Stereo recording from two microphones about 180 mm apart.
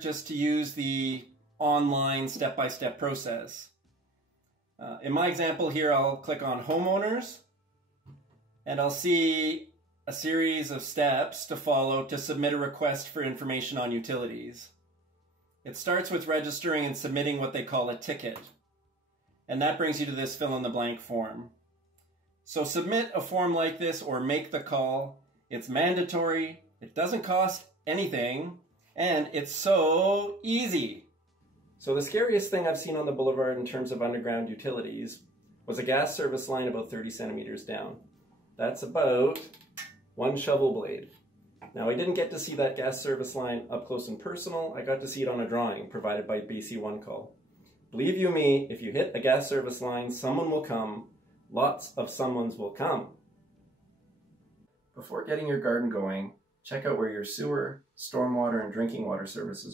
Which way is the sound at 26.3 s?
40° right (ahead or behind).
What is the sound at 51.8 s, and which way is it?
Speech, 15° left (ahead or behind).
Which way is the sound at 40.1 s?
10° left (ahead or behind).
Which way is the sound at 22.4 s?
45° right (ahead or behind).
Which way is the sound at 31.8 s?
15° left (ahead or behind).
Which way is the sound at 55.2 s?
10° right (ahead or behind).